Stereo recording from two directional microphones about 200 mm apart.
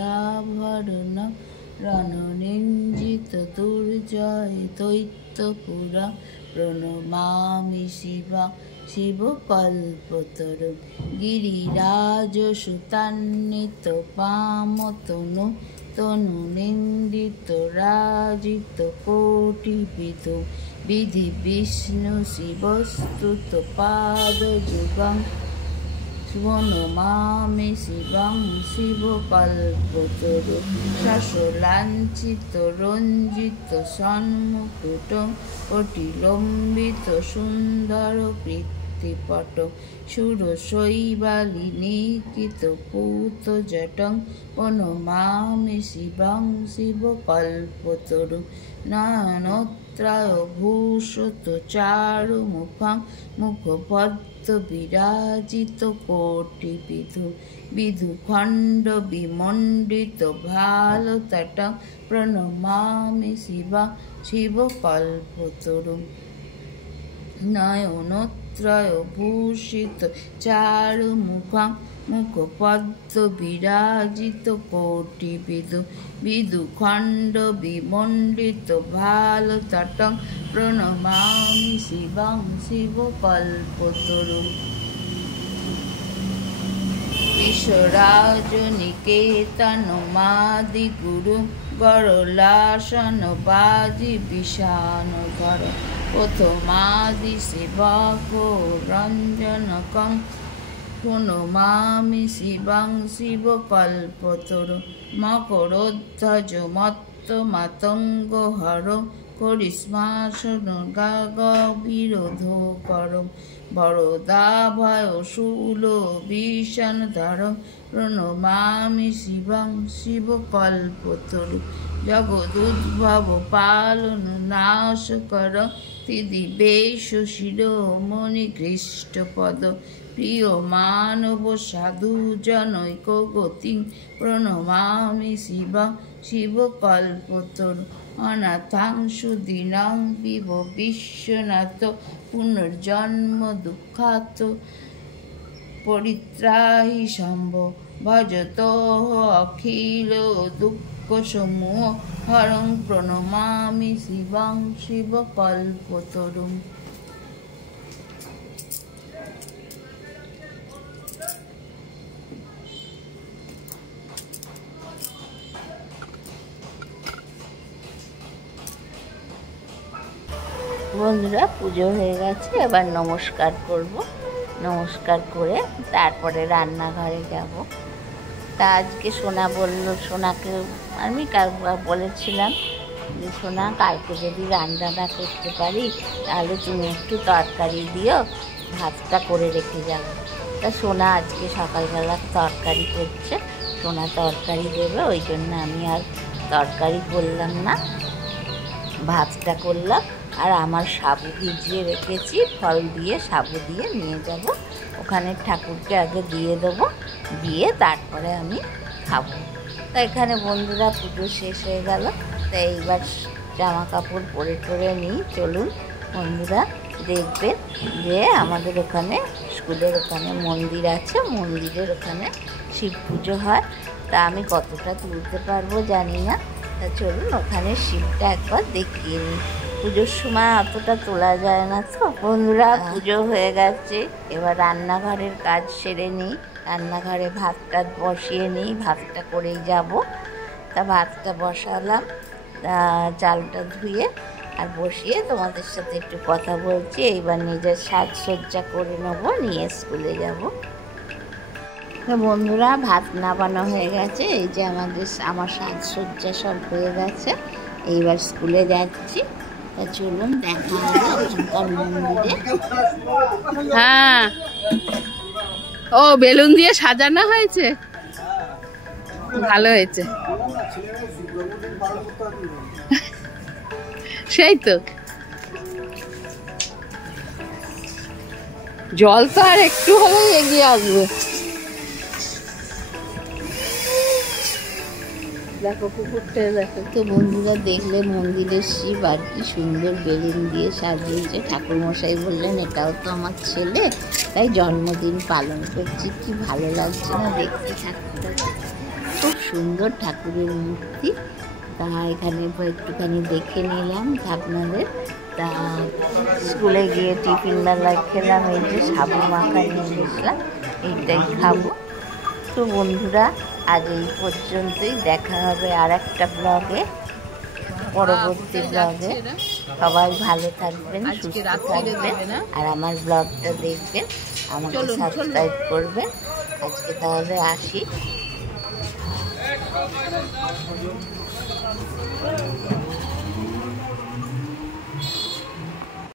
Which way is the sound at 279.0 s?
10° left (ahead or behind).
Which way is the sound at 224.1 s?
10° right (ahead or behind).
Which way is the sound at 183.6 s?
Centre (ahead or behind).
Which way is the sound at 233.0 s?
5° right (ahead or behind).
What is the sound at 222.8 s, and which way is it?
Speech, 10° right (ahead or behind).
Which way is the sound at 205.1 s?
10° right (ahead or behind).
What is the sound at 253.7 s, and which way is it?
Speech, 25° right (ahead or behind).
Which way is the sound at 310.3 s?
20° right (ahead or behind).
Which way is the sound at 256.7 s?
15° right (ahead or behind).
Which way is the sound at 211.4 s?
15° right (ahead or behind).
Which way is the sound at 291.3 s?
25° right (ahead or behind).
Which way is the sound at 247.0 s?
10° right (ahead or behind).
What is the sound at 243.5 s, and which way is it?
A woman's voice, 20° right (ahead or behind).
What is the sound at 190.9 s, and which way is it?
A woman's voice, 15° right (ahead or behind).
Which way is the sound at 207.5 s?
5° right (ahead or behind).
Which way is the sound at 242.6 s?
10° right (ahead or behind).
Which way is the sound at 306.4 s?
15° right (ahead or behind).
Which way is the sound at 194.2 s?
15° right (ahead or behind).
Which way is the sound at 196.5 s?
5° right (ahead or behind).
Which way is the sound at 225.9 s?
15° right (ahead or behind).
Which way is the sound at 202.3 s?
10° right (ahead or behind).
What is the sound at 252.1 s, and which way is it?
A woman's voice, 10° right (ahead or behind).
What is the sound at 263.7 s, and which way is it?
Speech, 5° left (ahead or behind).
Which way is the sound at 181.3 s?
5° right (ahead or behind).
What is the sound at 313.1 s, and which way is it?
Speech, 15° right (ahead or behind).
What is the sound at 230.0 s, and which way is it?
Speech, 10° right (ahead or behind).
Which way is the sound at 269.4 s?
10° right (ahead or behind).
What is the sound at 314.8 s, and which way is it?
Speech, 15° right (ahead or behind).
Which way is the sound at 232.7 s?
20° right (ahead or behind).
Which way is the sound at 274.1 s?
5° right (ahead or behind).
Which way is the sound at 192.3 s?
10° right (ahead or behind).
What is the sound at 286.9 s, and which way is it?
Speech, 25° right (ahead or behind).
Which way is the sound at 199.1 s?
15° right (ahead or behind).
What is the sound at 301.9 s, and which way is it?
Speech, 15° right (ahead or behind).